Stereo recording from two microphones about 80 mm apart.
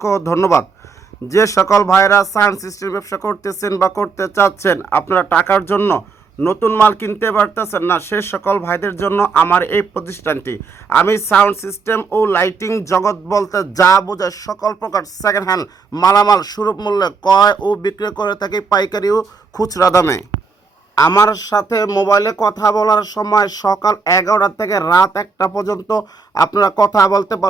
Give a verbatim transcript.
অসংখ্য ধন্যবাদ। যে সকল ভাইরা সাউন্ড সিস্টেম ব্যবসা করতেছেন বা করতে চাচ্ছেন, আপনারা টাকার জন্য নতুন মাল কিনতে পারতেছেন না, সে সকল ভাইদের জন্য আমার এই প্রতিষ্ঠানটি। আমি সাউন্ড সিস্টেম ও লাইটিং জগৎ বলতে যা বোঝায় সকল প্রকার সেকেন্ড হ্যান্ড মালামাল সুলভ মূল্যে ক্রয় ও বিক্রয় করে থাকি পাইকারি ও খুচরা দামে। আমার সাথে মোবাইলে কথা বলার সময় সকাল এগারোটা থেকে রাত একটা পর্যন্ত আপনারা কথা বলতে পারবেন।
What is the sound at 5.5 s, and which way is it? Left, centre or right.
Speech, left.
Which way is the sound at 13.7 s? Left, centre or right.
Left.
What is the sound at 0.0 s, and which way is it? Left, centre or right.
Speech, left.